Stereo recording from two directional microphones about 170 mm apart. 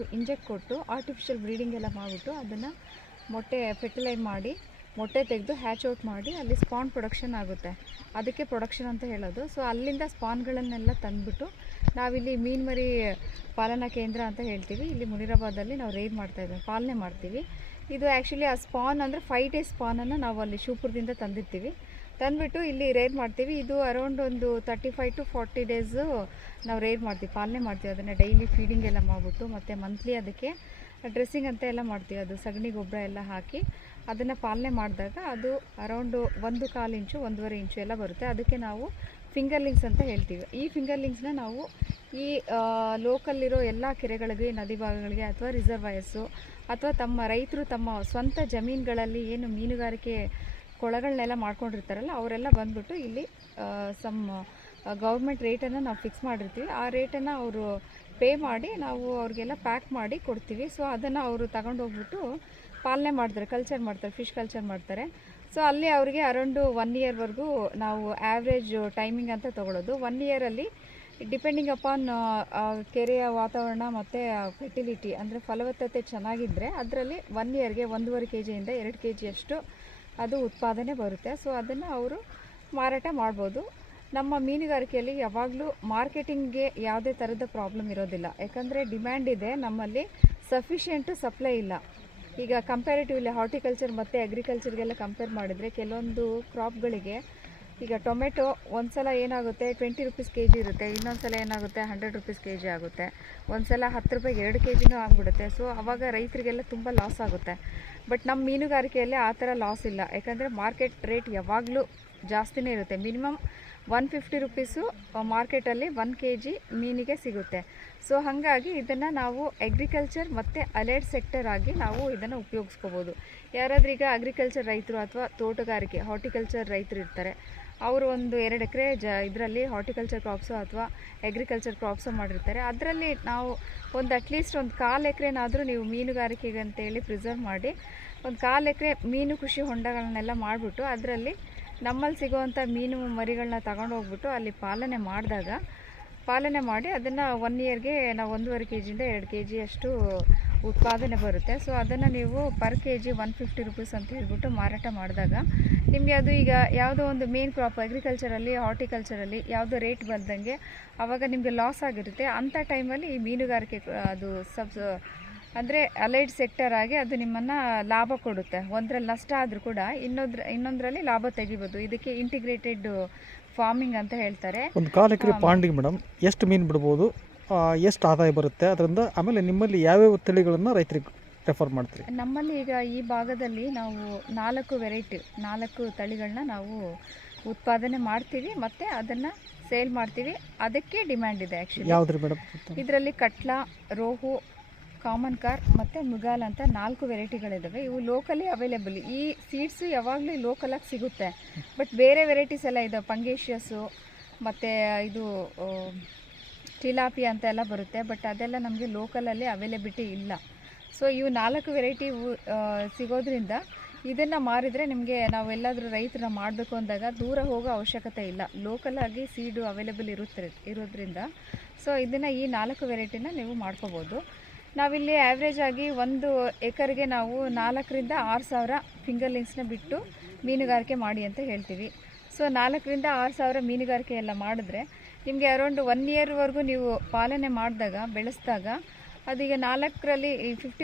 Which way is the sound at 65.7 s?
10° right (ahead or behind).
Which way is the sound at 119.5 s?
15° right (ahead or behind).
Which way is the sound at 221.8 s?
15° right (ahead or behind).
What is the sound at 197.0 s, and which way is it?
Speech, 15° right (ahead or behind).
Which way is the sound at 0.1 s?
5° right (ahead or behind).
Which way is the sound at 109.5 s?
15° right (ahead or behind).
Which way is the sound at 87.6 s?
10° right (ahead or behind).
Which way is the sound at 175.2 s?
10° right (ahead or behind).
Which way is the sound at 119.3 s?
Centre (ahead or behind).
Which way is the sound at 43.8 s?
10° right (ahead or behind).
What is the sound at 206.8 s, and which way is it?
Speech, 15° right (ahead or behind).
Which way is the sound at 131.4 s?
15° right (ahead or behind).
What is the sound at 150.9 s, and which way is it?
Speech, 15° right (ahead or behind).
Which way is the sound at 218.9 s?
10° right (ahead or behind).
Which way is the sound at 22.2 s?
10° right (ahead or behind).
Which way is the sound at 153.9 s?
15° right (ahead or behind).